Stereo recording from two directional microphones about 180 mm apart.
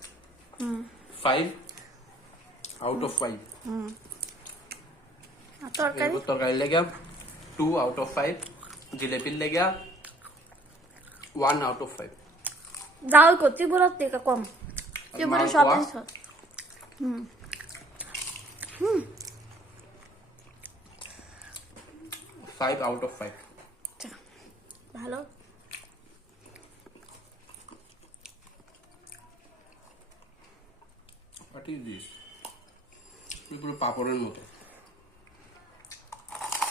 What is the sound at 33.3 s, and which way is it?
Speech, 35° left (ahead or behind).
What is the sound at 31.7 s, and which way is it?
Speech, 30° left (ahead or behind).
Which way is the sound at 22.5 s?
20° left (ahead or behind).